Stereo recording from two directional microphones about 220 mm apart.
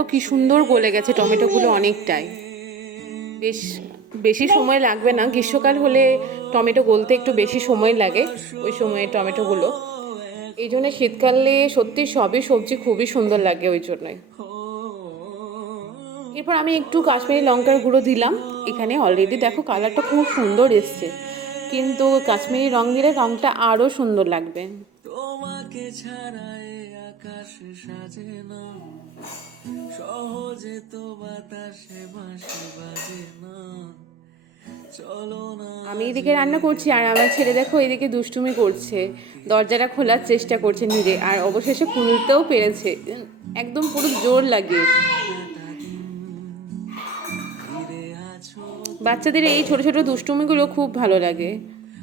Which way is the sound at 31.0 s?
50° right (ahead or behind).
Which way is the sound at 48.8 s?
30° right (ahead or behind).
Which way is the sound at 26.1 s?
45° right (ahead or behind).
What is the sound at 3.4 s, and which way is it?
A woman's voice, 35° right (ahead or behind).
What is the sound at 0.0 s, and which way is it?
A woman's voice, 35° right (ahead or behind).